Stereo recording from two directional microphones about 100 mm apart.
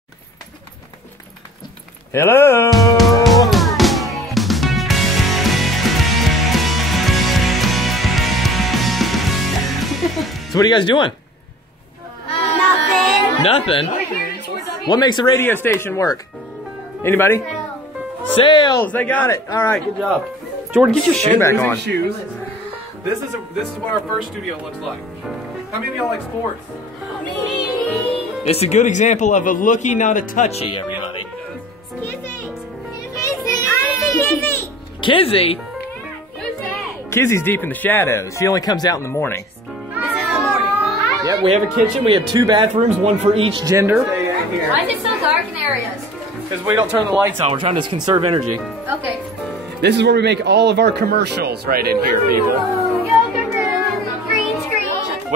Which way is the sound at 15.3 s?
20° left (ahead or behind).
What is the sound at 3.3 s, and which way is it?
Music, centre (ahead or behind).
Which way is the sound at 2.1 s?
25° left (ahead or behind).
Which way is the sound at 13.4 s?
80° left.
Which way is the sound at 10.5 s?
45° left (ahead or behind).